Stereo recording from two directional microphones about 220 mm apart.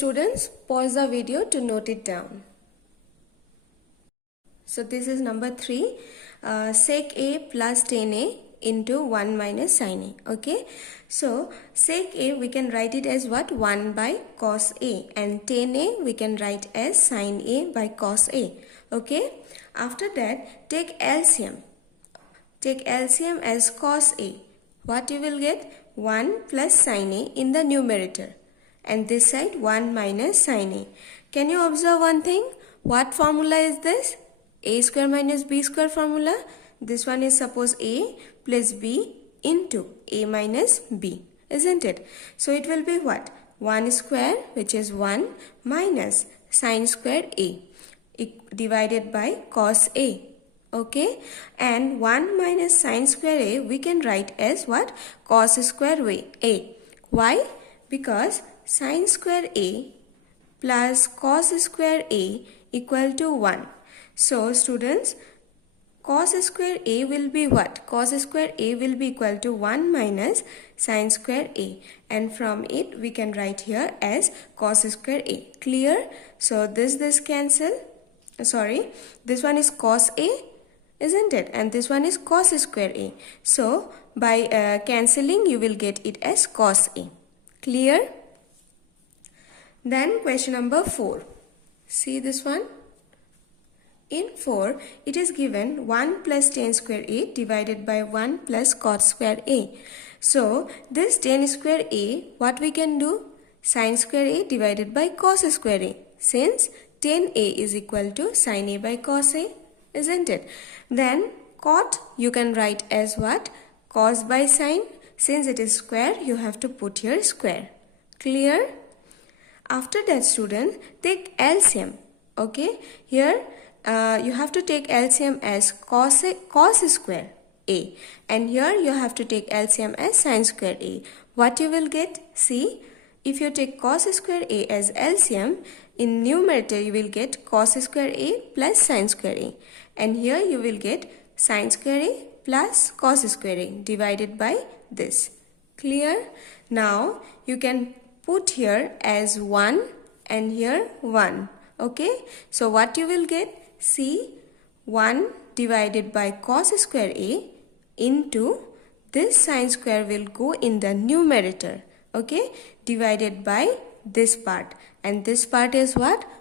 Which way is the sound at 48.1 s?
50° left (ahead or behind).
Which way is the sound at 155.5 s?
50° left (ahead or behind).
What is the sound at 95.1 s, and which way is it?
A woman's voice, 50° left (ahead or behind).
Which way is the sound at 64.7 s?
50° left (ahead or behind).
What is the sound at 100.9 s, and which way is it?
A woman's voice, 50° left (ahead or behind).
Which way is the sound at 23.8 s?
50° left (ahead or behind).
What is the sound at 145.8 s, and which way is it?
A woman's voice, 45° left (ahead or behind).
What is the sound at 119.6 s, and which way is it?
A woman's voice, 50° left (ahead or behind).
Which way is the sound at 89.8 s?
50° left (ahead or behind).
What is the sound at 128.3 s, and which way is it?
A woman's voice, 50° left (ahead or behind).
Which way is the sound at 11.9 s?
50° left (ahead or behind).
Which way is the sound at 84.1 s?
50° left (ahead or behind).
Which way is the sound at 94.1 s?
45° left (ahead or behind).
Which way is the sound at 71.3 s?
50° left (ahead or behind).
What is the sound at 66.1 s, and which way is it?
A woman's voice, 50° left (ahead or behind).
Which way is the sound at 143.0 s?
50° left (ahead or behind).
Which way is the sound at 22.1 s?
50° left (ahead or behind).